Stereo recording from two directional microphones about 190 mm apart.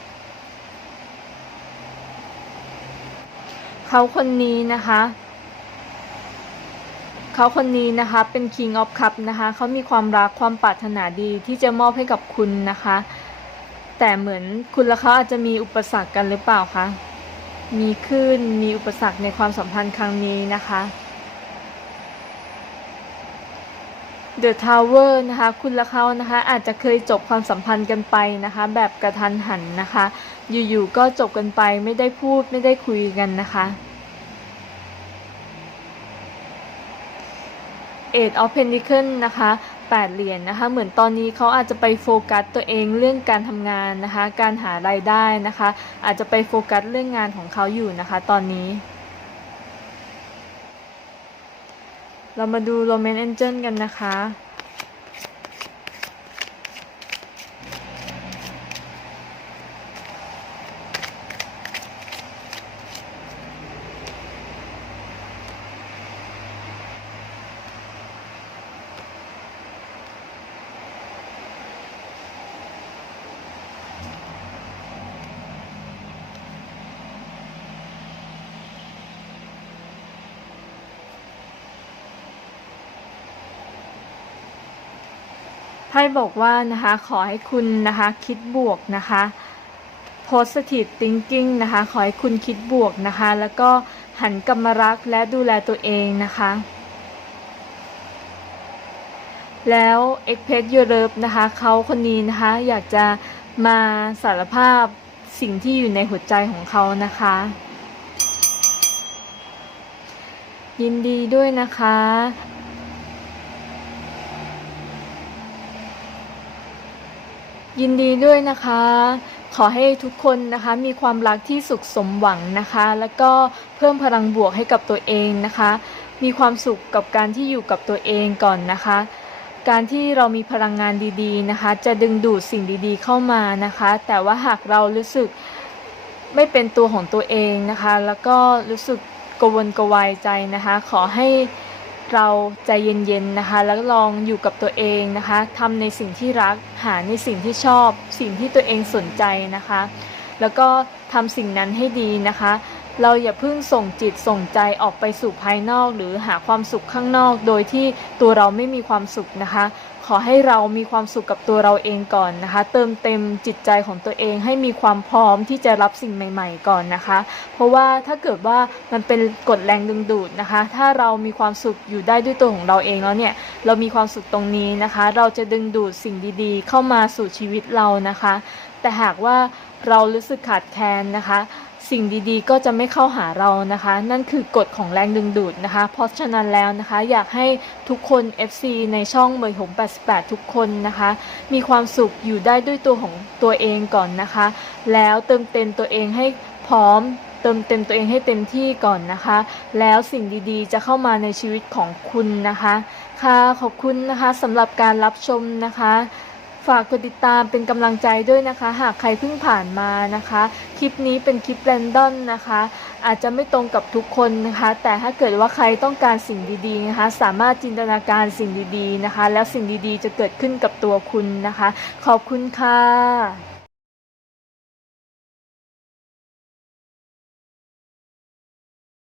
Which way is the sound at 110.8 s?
20° left (ahead or behind).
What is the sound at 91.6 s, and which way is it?
Speech, 15° left (ahead or behind).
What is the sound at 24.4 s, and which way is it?
A woman's voice, 15° left (ahead or behind).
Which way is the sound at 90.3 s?
15° left (ahead or behind).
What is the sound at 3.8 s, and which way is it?
Speech, 15° left (ahead or behind).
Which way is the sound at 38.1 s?
15° left (ahead or behind).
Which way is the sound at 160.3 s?
20° left (ahead or behind).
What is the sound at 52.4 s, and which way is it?
A woman's voice, 15° left (ahead or behind).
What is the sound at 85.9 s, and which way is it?
Speech, 15° left (ahead or behind).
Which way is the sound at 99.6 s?
15° left (ahead or behind).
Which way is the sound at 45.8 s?
20° left (ahead or behind).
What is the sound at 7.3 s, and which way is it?
A woman's voice, 20° left (ahead or behind).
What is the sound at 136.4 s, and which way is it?
Speech, 20° left (ahead or behind).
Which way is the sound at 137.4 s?
20° left (ahead or behind).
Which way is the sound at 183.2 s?
20° left (ahead or behind).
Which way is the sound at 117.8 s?
20° left (ahead or behind).